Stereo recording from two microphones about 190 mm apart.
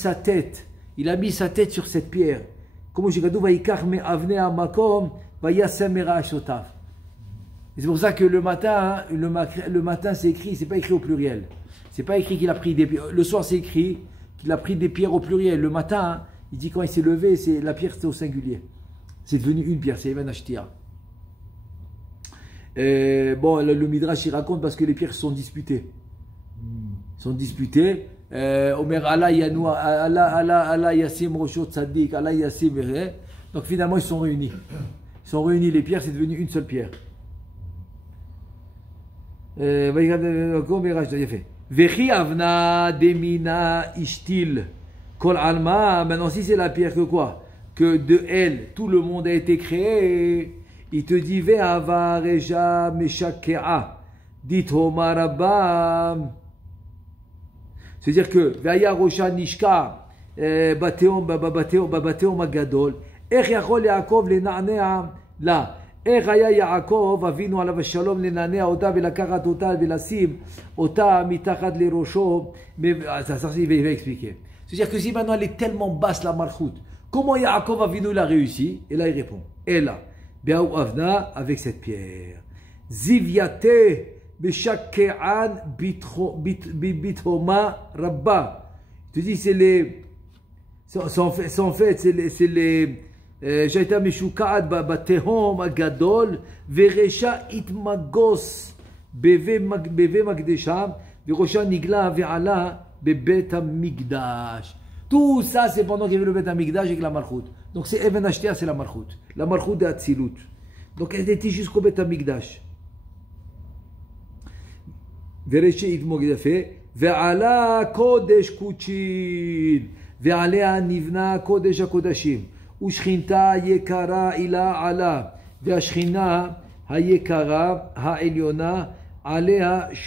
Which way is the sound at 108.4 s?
5° right (ahead or behind).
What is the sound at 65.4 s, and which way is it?
A man's voice, 10° right (ahead or behind).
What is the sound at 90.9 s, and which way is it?
A man's voice, 15° right (ahead or behind).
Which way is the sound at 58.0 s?
10° right (ahead or behind).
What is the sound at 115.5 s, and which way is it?
Speech, 10° right (ahead or behind).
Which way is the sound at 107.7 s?
20° right (ahead or behind).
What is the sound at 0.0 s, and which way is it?
Speech, 15° right (ahead or behind).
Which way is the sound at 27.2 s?
15° right (ahead or behind).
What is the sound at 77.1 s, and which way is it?
A man's voice, 15° right (ahead or behind).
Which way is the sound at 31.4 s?
15° right (ahead or behind).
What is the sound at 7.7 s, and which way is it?
A man's voice, 10° right (ahead or behind).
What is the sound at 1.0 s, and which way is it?
A man's voice, centre (ahead or behind).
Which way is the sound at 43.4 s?
10° right (ahead or behind).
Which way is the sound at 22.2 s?
10° right (ahead or behind).